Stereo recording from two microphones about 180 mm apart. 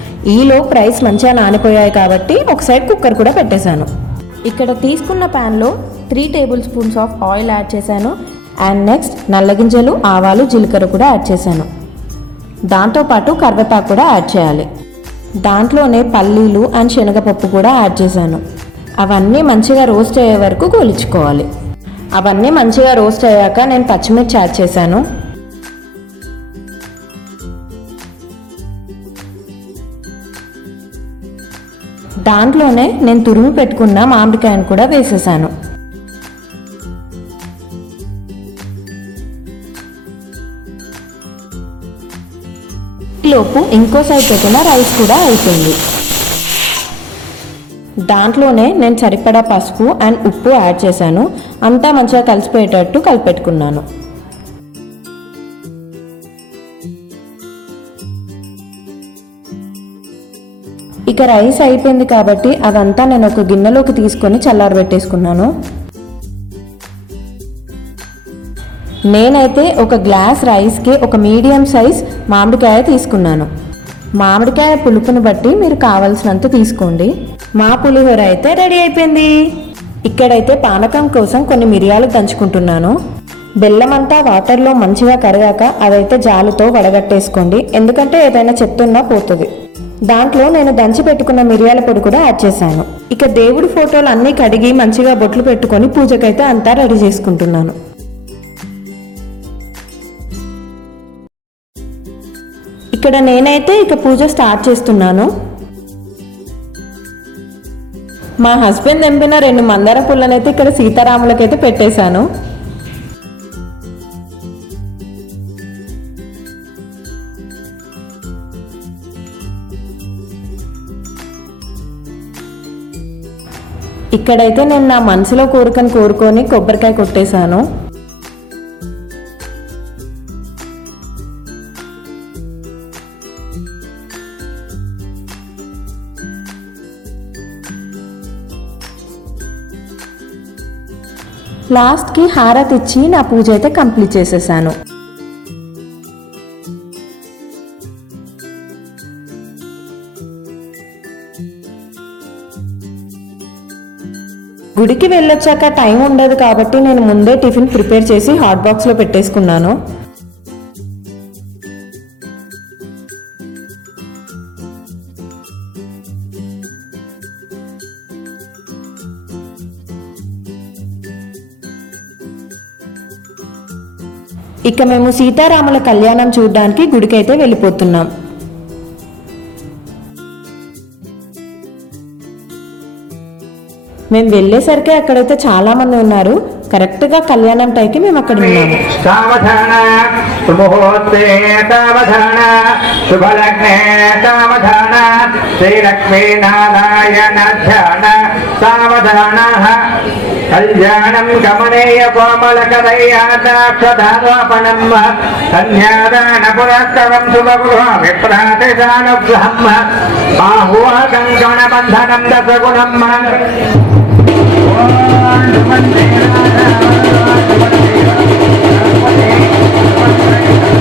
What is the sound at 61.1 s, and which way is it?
A woman's voice, 30° left (ahead or behind).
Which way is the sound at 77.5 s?
45° left (ahead or behind).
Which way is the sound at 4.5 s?
30° left (ahead or behind).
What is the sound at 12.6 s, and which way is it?
A woman's voice, 20° left (ahead or behind).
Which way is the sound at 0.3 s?
50° left (ahead or behind).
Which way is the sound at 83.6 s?
45° left (ahead or behind).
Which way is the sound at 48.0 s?
40° left (ahead or behind).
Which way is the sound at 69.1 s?
30° left (ahead or behind).